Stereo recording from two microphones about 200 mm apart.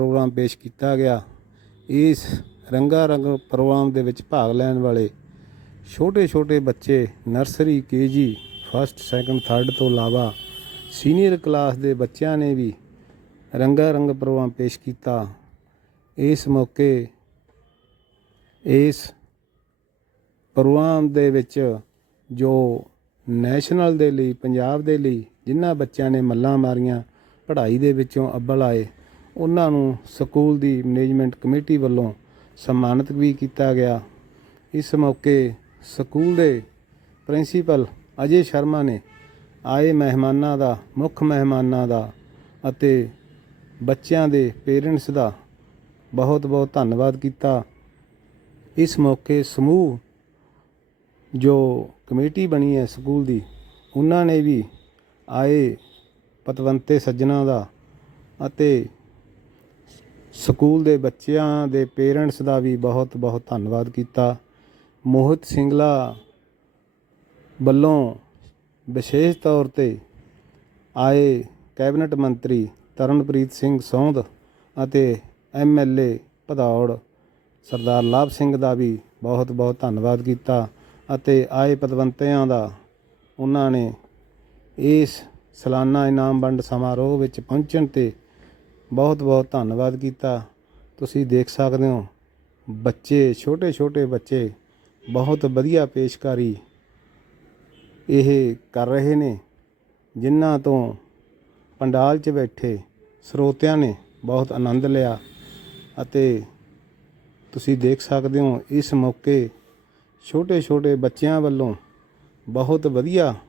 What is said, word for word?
Programme ਪੇਸ਼ ਕੀਤਾ ਗਿਆ। ਇਸ ਰੰਗਾ ਰੰਗ ਪ੍ਰੋਗਰਾਮ ਦੇ ਵਿੱਚ ਭਾਗ ਲੈਣ ਵਾਲੇ ਛੋਟੇ ਛੋਟੇ ਬੱਚੇ ਨਰਸਰੀ ਕੇ ਜੀ ਫਸਟ ਸੈਕਿੰਡ ਥਰਡ ਤੋਂ ਇਲਾਵਾ ਸੀਨੀਅਰ ਕਲਾਸ ਦੇ ਬੱਚਿਆਂ ਨੇ ਵੀ ਰੰਗਾ ਰੰਗ ਪ੍ਰੋਗਰਾਮ ਪੇਸ਼ ਕੀਤਾ। ਇਸ ਮੌਕੇ ਇਸ ਪ੍ਰੋਗਰਾਮ ਦੇ ਵਿੱਚ ਜੋ ਨੈਸ਼ਨਲ ਦੇ ਲਈ ਪੰਜਾਬ ਦੇ ਲਈ ਜਿਨ੍ਹਾਂ ਬੱਚਿਆਂ ਨੇ ਮੱਲਾਂ ਮਾਰੀਆਂ, ਪੜ੍ਹਾਈ ਦੇ ਵਿੱਚੋਂ ਅੱਵਲ ਆਏ, ਉਹਨਾਂ ਨੂੰ ਸਕੂਲ ਦੀ ਮੈਨੇਜਮੈਂਟ ਕਮੇਟੀ ਵੱਲੋਂ ਸਨਮਾਨਿਤ ਵੀ ਕੀਤਾ ਗਿਆ। ਇਸ ਮੌਕੇ ਸਕੂਲ ਦੇ ਪ੍ਰਿੰਸੀਪਲ ਅਜੇ ਸ਼ਰਮਾ ਨੇ ਆਏ ਮਹਿਮਾਨਾਂ ਦਾ, ਮੁੱਖ ਮਹਿਮਾਨਾਂ ਦਾ ਅਤੇ ਬੱਚਿਆਂ ਦੇ ਪੇਰੈਂਟਸ ਦਾ ਬਹੁਤ ਬਹੁਤ ਧੰਨਵਾਦ ਕੀਤਾ। ਇਸ ਮੌਕੇ ਸਮੂਹ ਜੋ ਕਮੇਟੀ ਬਣੀ ਹੈ ਸਕੂਲ ਦੀ, ਉਹਨਾਂ ਨੇ ਵੀ ਆਏ ਪਤਵੰਤੇ ਸੱਜਣਾਂ ਦਾ ਅਤੇ ਸਕੂਲ ਦੇ ਬੱਚਿਆਂ ਦੇ ਪੇਰੈਂਟਸ ਦਾ ਵੀ ਬਹੁਤ ਬਹੁਤ ਧੰਨਵਾਦ ਕੀਤਾ। ਮੋਹਿਤ ਸਿੰਗਲਾ ਵੱਲੋਂ ਵਿਸ਼ੇਸ਼ ਤੌਰ 'ਤੇ ਆਏ ਕੈਬਨਿਟ ਮੰਤਰੀ ਤਰਨਪ੍ਰੀਤ ਸਿੰਘ ਸੌਂਦ ਅਤੇ ਐਮ ਐਲ ਏ ਭਦੌੜ ਸਰਦਾਰ ਲਾਭ ਸਿੰਘ ਦਾ ਵੀ ਬਹੁਤ ਬਹੁਤ ਧੰਨਵਾਦ ਕੀਤਾ ਅਤੇ ਆਏ ਪਤਵੰਤਿਆਂ ਦਾ ਉਹਨਾਂ ਨੇ ਇਸ ਸਾਲਾਨਾ ਇਨਾਮ ਵੰਡ ਸਮਾਰੋਹ ਵਿੱਚ ਪਹੁੰਚਣ 'ਤੇ ਬਹੁਤ ਬਹੁਤ ਧੰਨਵਾਦ ਕੀਤਾ। ਤੁਸੀਂ ਦੇਖ ਸਕਦੇ ਹੋ ਬੱਚੇ, ਛੋਟੇ ਛੋਟੇ ਬੱਚੇ ਬਹੁਤ ਵਧੀਆ ਪੇਸ਼ਕਾਰੀ ਇਹ ਕਰ ਰਹੇ ਨੇ, ਜਿਨ੍ਹਾਂ ਤੋਂ ਪੰਡਾਲ 'ਚ ਬੈਠੇ ਸਰੋਤਿਆਂ ਨੇ ਬਹੁਤ ਆਨੰਦ ਲਿਆ। ਅਤੇ ਤੁਸੀਂ ਦੇਖ ਸਕਦੇ ਹੋ ਇਸ ਮੌਕੇ ਛੋਟੇ ਛੋਟੇ ਬੱਚਿਆਂ ਵੱਲੋਂ ਬਹੁਤ ਵਧੀਆ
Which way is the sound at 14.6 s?
30° right (ahead or behind).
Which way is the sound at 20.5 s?
35° right (ahead or behind).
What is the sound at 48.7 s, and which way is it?
Speech, 20° right (ahead or behind).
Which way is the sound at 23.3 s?
30° right (ahead or behind).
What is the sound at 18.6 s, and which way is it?
A man's voice, 40° right (ahead or behind).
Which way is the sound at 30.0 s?
20° right (ahead or behind).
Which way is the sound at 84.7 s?
25° right (ahead or behind).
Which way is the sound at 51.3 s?
25° right (ahead or behind).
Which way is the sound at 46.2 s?
20° right (ahead or behind).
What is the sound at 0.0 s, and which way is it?
A man's voice, 40° right (ahead or behind).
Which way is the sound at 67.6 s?
25° right (ahead or behind).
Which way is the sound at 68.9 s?
20° right (ahead or behind).